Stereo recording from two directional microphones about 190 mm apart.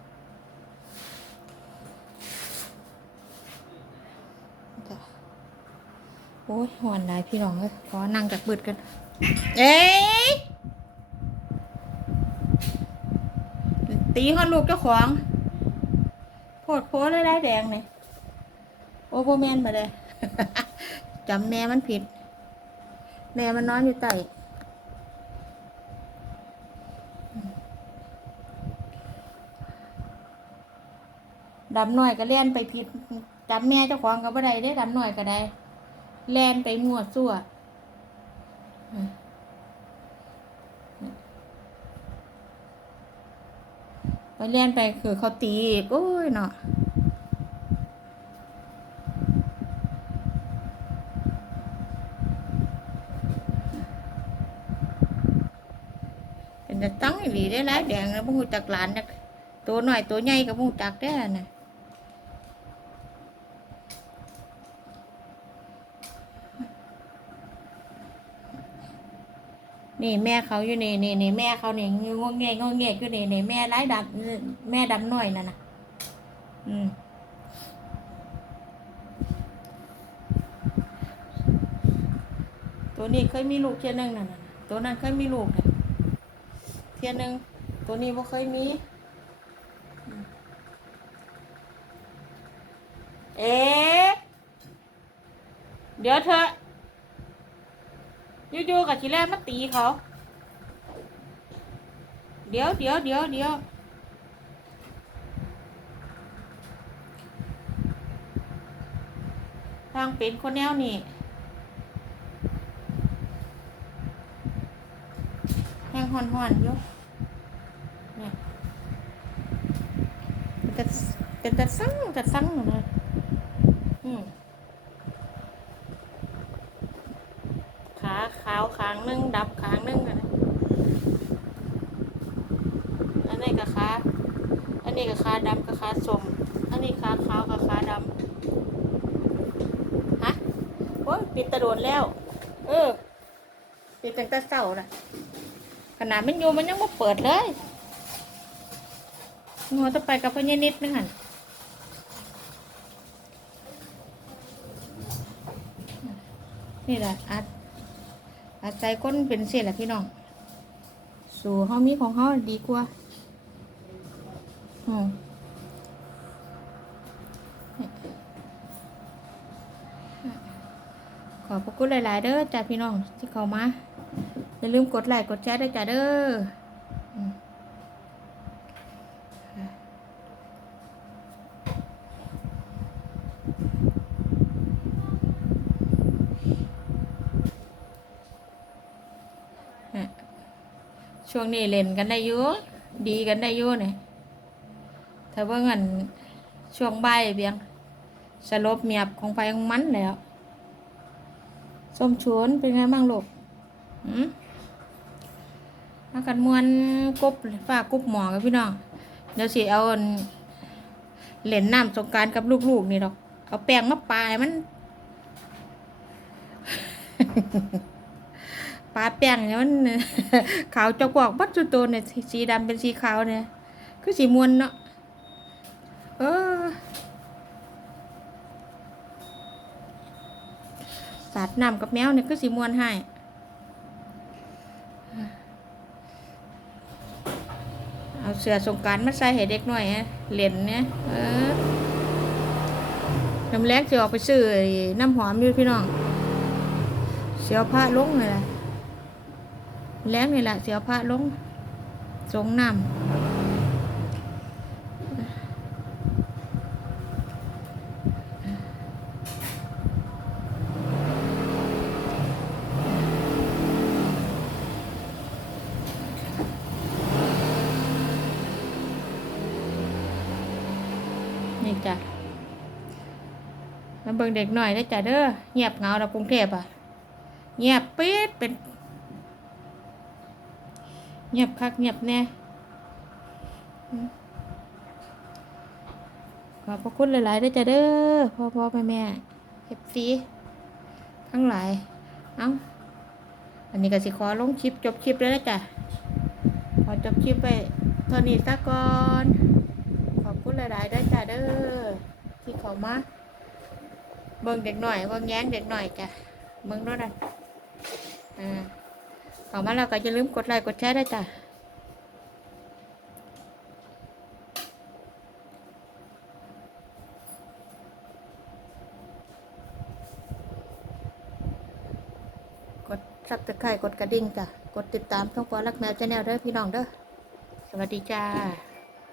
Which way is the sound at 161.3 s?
15° right (ahead or behind).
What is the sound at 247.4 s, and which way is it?
A woman's voice, 10° left (ahead or behind).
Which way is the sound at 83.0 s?
5° right (ahead or behind).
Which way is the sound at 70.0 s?
5° right (ahead or behind).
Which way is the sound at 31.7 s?
15° right (ahead or behind).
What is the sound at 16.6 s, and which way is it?
A child's voice, 5° left (ahead or behind).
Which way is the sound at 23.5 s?
10° right (ahead or behind).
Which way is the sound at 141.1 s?
10° right (ahead or behind).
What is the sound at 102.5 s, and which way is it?
A woman's voice, 5° left (ahead or behind).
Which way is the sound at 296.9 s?
5° left (ahead or behind).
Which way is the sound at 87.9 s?
15° left (ahead or behind).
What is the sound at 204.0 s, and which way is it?
Speech, centre (ahead or behind).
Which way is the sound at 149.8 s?
5° left (ahead or behind).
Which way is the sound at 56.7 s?
Centre (ahead or behind).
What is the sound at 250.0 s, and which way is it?
A woman's voice, 10° left (ahead or behind).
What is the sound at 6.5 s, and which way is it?
A woman's voice, 30° right (ahead or behind).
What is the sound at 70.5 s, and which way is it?
Speech, 5° right (ahead or behind).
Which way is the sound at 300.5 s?
5° left (ahead or behind).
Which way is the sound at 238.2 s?
5° left (ahead or behind).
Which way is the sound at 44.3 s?
20° right (ahead or behind).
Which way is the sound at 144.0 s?
15° right (ahead or behind).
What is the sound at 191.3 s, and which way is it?
Speech, centre (ahead or behind).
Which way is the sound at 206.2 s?
Centre (ahead or behind).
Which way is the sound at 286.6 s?
10° right (ahead or behind).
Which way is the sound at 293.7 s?
Centre (ahead or behind).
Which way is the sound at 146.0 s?
5° right (ahead or behind).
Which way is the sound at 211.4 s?
Centre (ahead or behind).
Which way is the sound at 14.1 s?
Centre (ahead or behind).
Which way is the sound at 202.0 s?
15° right (ahead or behind).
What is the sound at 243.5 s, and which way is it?
A woman's voice, 5° left (ahead or behind).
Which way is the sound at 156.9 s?
5° left (ahead or behind).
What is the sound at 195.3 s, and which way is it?
Speech, centre (ahead or behind).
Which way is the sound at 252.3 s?
Centre (ahead or behind).